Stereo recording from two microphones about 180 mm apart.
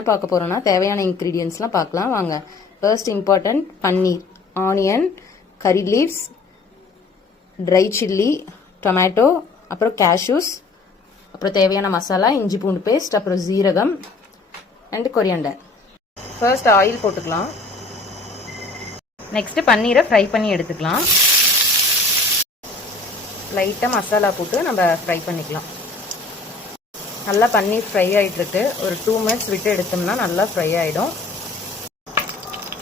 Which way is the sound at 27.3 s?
10° left (ahead or behind).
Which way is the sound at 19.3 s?
Centre (ahead or behind).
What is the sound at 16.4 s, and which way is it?
Speech, 15° left (ahead or behind).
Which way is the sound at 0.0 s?
15° left (ahead or behind).